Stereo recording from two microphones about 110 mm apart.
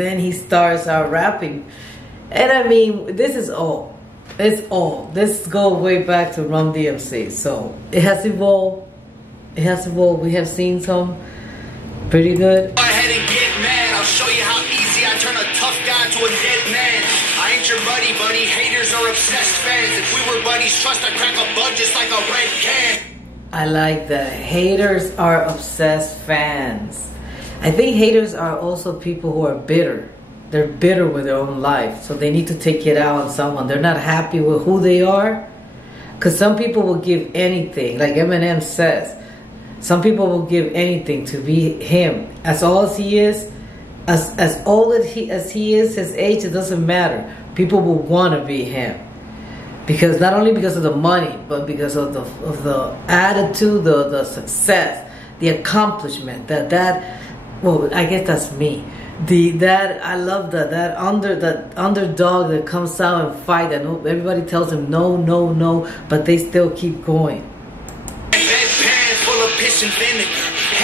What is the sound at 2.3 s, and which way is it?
Speech, 5° left (ahead or behind).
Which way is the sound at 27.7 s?
10° left (ahead or behind).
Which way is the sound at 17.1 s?
15° left (ahead or behind).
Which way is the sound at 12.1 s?
15° left (ahead or behind).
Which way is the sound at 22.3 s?
15° right (ahead or behind).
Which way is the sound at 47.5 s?
10° left (ahead or behind).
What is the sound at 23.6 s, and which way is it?
A woman's voice, 5° left (ahead or behind).